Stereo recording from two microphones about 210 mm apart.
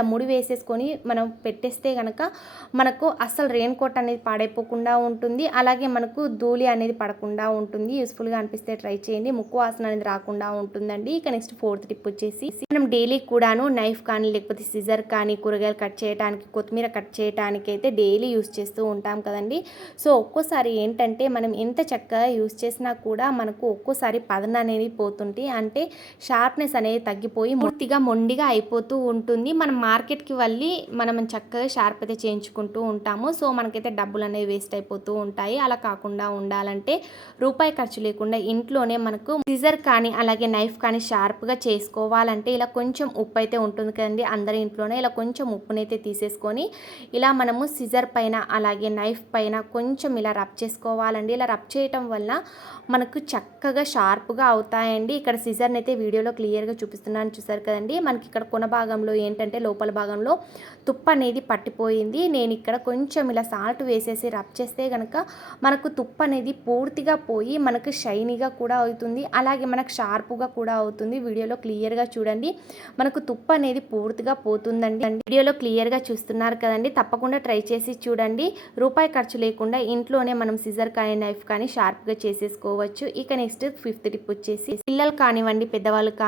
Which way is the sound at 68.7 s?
5° right (ahead or behind).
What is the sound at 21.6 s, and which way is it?
A woman's voice, centre (ahead or behind).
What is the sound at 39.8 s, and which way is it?
A woman's voice, 15° left (ahead or behind).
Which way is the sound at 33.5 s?
20° left (ahead or behind).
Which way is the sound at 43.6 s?
15° left (ahead or behind).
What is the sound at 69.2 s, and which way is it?
A woman's voice, 15° left (ahead or behind).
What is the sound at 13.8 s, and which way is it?
A woman's voice, 15° left (ahead or behind).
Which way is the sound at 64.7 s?
15° left (ahead or behind).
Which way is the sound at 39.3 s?
Centre (ahead or behind).